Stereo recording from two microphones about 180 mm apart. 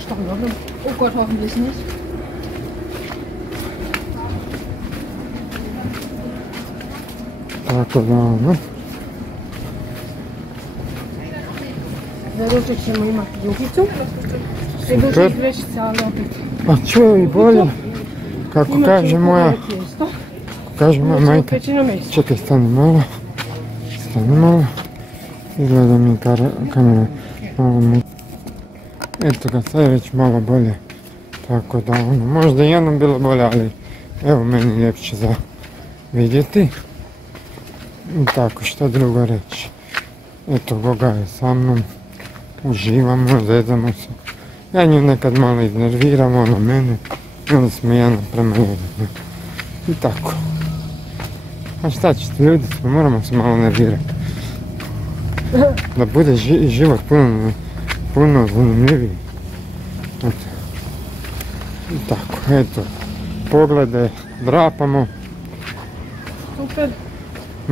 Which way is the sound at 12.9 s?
20° right (ahead or behind).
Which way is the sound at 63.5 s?
10° right (ahead or behind).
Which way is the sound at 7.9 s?
5° right (ahead or behind).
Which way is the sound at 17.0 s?
10° right (ahead or behind).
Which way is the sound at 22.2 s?
5° right (ahead or behind).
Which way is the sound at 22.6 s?
Centre (ahead or behind).